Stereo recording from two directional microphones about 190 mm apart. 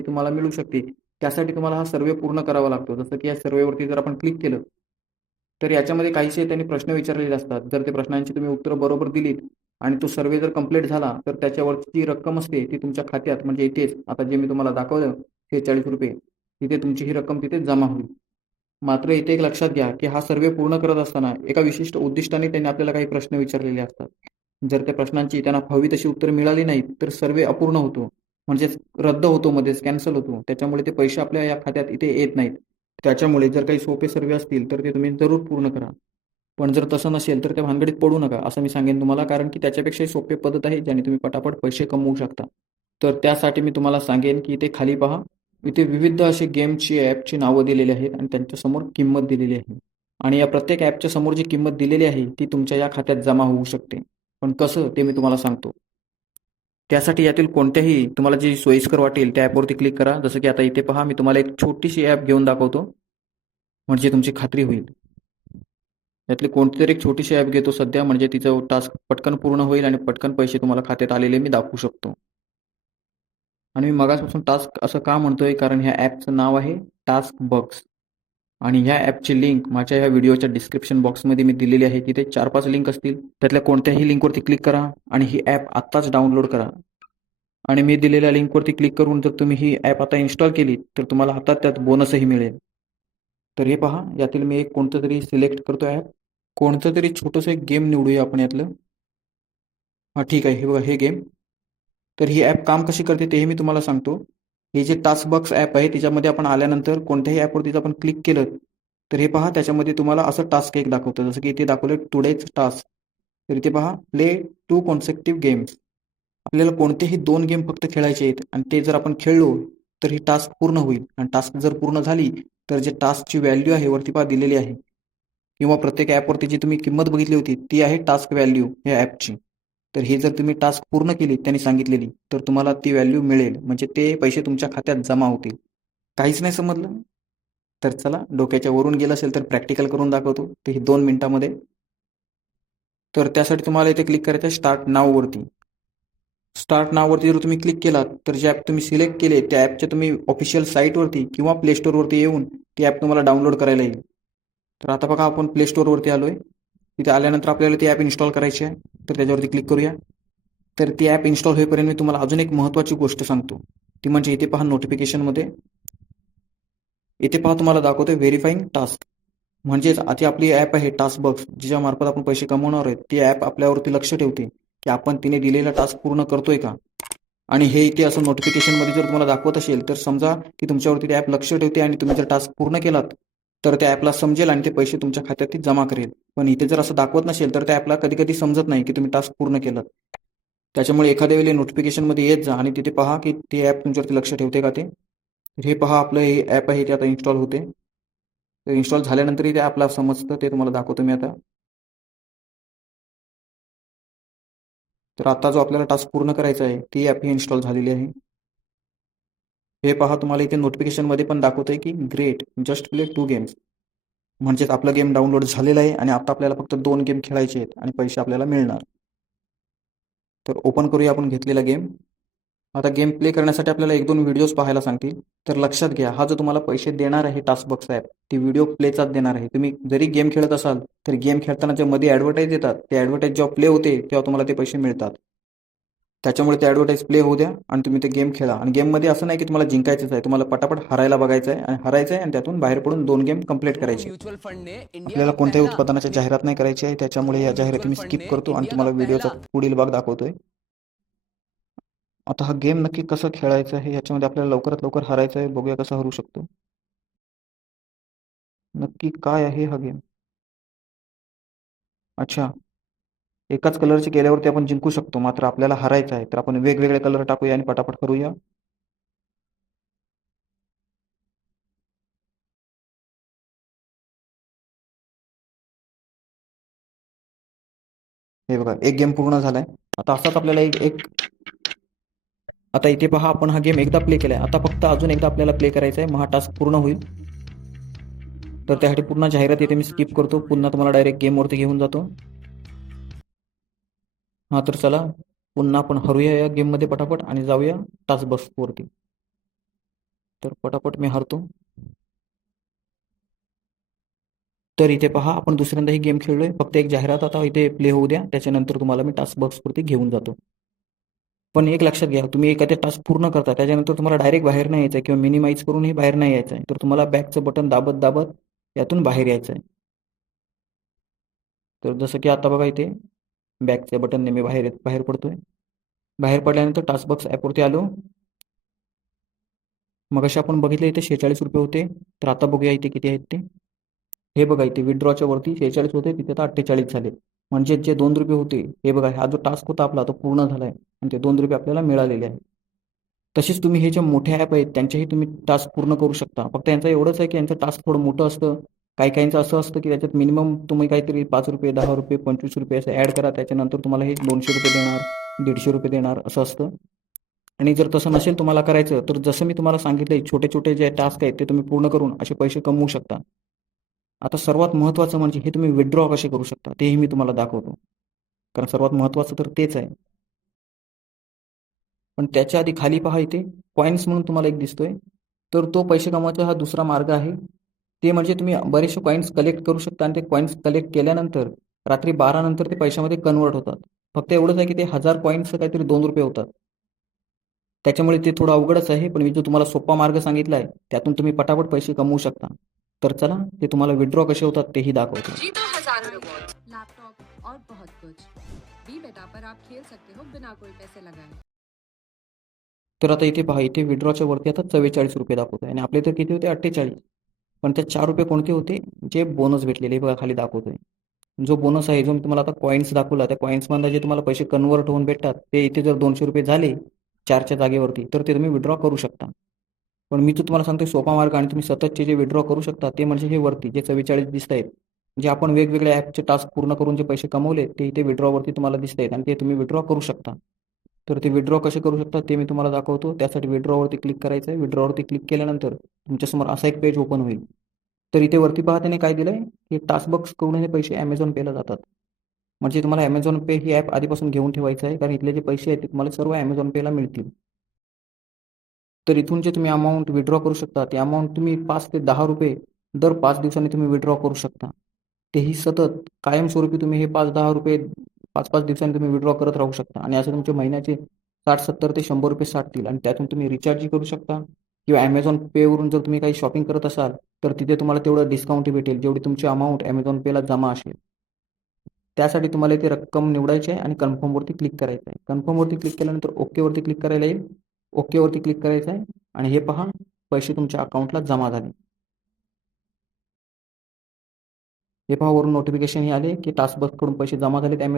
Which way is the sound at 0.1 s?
20° right (ahead or behind).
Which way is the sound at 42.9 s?
35° right (ahead or behind).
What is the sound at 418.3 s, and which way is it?
A man's voice, 35° right (ahead or behind).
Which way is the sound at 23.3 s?
35° right (ahead or behind).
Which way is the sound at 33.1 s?
55° right (ahead or behind).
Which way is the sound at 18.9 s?
35° right (ahead or behind).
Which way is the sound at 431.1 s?
30° right (ahead or behind).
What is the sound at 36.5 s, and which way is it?
Speech, 35° right (ahead or behind).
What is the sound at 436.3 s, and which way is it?
Speech, 20° right (ahead or behind).